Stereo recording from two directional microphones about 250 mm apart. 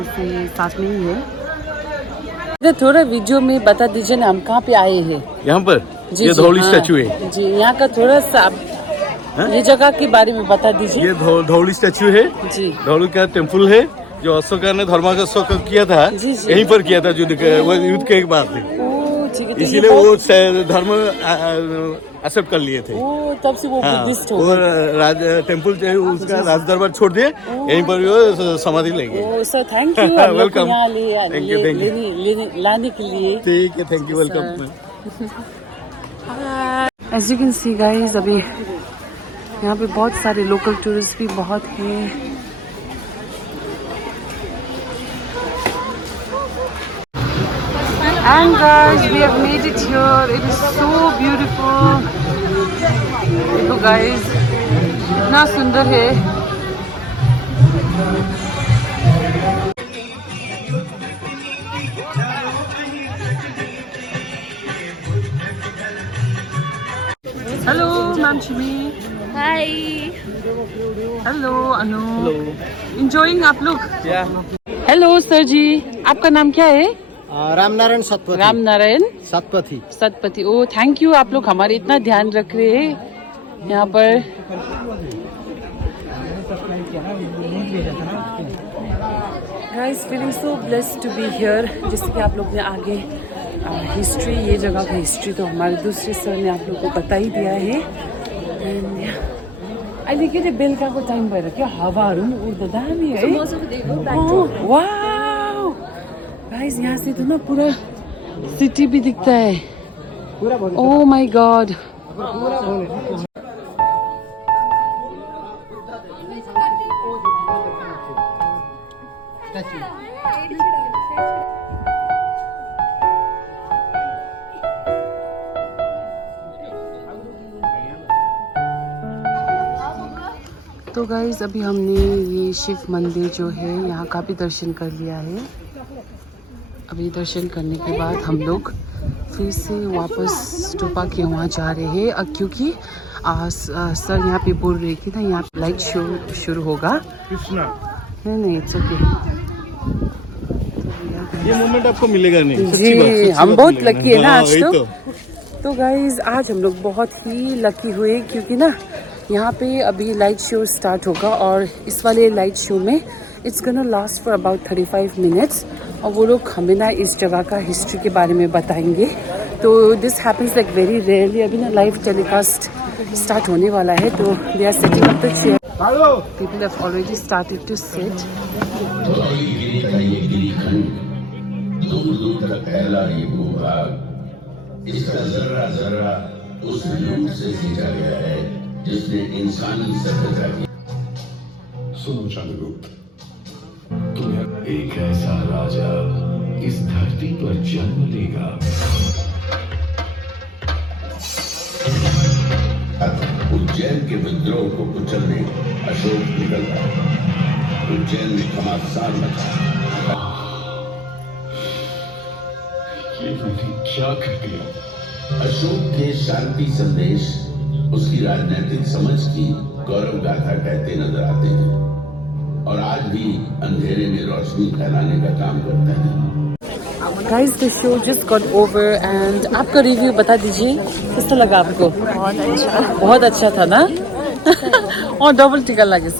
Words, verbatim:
से साथ में ही है। इधर थोड़ा वीडियो में बता दीजिए ना, हम कहाँ पे आए हैं? यहाँ पर जी, ये धौली स्टैचू है जी। यहाँ का थोड़ा सा ये जगह के बारे में बता दीजिए। ये धौली स्टैचू है जी, धौली का टेम्पल है जो अशोका ने धर्माशोक किया था, यहीं पर किया था, जो वो युद्ध के एक बाद इसीलिए वो धर्म एक्सेप्ट कर लिए थे। ओ, तब से वो बुद्धिस्ट हो गए। वो राज टेम्पल उसका राज दरबार छोड़ दिए, यहीं पर वो समाधि लेंगे। Sir thank you, welcome, thank you thank you लाने के लिए। ठीक है, thank you, welcome. As you can see guys, अभी यहाँ पे बहुत सारे लोकल टूरिस्ट भी बहुत हैं। And guys, we have made it here. It is so beautiful. देखो guys, इतना सुंदर है। Hello, Ma'am Chimi. Hi. Hello, Anu. Hello. Enjoying आप लोग? Yeah. Hello, sir जी. आपका नाम क्या है? राम नारायण सतपथी। राम नारायण सतपथी सतपथी ओ थैंक यू, आप लोग हमारे इतना ध्यान रख रहे हैं यहाँ पर। Guys, feeling so blessed to be here. जैसे कि आप लोग ने आगे हिस्ट्री, ये जगह का हिस्ट्री तो हमारे दूसरे सर ने आप लोग को बता ही दिया है। अहिले के चाहिँ बेलुकाको टाइम भएर क्या हावाहरू पनि उड्दा दामी है। वाउ गाइस, यहाँ से तो ना पूरा सिटी भी दिखता है। ओह माय गॉड, तो गाइस अभी हमने ये शिव मंदिर जो है यहाँ का भी दर्शन कर लिया है। अभी दर्शन करने के बाद हम लोग फिर से वापस स्टूपा के वहाँ जा रहे हैं, क्योंकि आ, आ, सर यहाँ पे बोल रही थी ना, यहाँ पे लाइट शो शुरू होगा। नहीं नहीं इट्स ओके, ये मोमेंट आपको मिलेगा नहीं। जी हम बहुत लकी है ना आज तो। तो गाइज आज हम लोग बहुत ही लकी हुए, क्योंकि ना यहाँ पे अभी लाइट शो स्टार्ट होगा और इस वाले लाइट शो में it's gonna last for about thirty five minutes और वो लोग हमें ना इस जगह का हिस्ट्री के बारे में बताएंगे। तो this happens like very rarely. अभी ना लाइव टेलीकास्ट स्टार्ट होने वाला है, तो they are setting up the chair, people have already started to sit. इसका जर्रा जर्रा उस लूट से खींचा गया है जिसने इंसानी सभ्यता की। सुनो चंद्रगुप्त, तुम्हें एक ऐसा राजा इस धरती पर जन्म लेगा। उज्जैन के विद्रोह को कुचलने अशोक निकला। उज्जैन में घमासान मचा। ये मैंने क्या कर दिया? अशोक के शांति संदेश उसकी राजनीतिक समझ की गौरव गाथा कहते नजर आते हैं और आज भी अंधेरे में रोशनी फैलाने का काम करते हैं। Guys the show just got over and आपका रिव्यू बता दीजिए, कैसा लगा आपको? बहुत अच्छा, बहुत अच्छा था ना। और डबल टिकट लगे।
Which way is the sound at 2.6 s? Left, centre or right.
Centre.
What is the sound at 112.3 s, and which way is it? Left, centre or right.
A man's voice, left.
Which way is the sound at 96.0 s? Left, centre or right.
Centre.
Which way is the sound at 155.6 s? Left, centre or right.
Centre.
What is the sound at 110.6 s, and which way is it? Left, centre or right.
Speech, centre.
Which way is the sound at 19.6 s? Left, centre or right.
Centre.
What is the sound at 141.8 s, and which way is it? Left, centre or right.
A woman's voice, centre.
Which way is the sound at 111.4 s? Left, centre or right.
Centre.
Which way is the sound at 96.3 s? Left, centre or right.
Centre.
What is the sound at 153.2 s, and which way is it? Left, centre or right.
A woman's voice, centre.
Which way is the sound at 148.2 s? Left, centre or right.
Centre.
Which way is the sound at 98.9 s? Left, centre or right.
Centre.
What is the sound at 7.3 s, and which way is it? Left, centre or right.
Speech, right.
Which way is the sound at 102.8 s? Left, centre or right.
Centre.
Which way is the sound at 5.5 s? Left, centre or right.
Centre.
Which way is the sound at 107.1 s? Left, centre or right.
Centre.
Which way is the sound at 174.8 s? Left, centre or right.
Centre.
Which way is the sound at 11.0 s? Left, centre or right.
Centre.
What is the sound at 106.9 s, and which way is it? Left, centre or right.
Speech, centre.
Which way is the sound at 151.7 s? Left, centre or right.
Left.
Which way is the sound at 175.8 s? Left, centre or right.
Centre.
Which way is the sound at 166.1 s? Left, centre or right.
Centre.